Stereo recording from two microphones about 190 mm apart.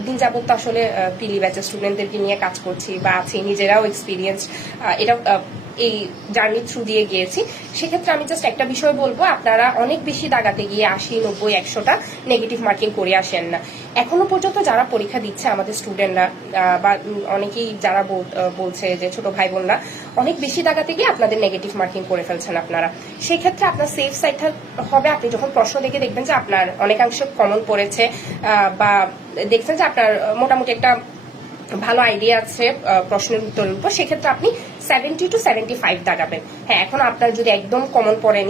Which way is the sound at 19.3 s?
15° left (ahead or behind).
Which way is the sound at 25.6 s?
10° left (ahead or behind).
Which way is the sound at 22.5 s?
5° left (ahead or behind).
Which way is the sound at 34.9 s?
15° left (ahead or behind).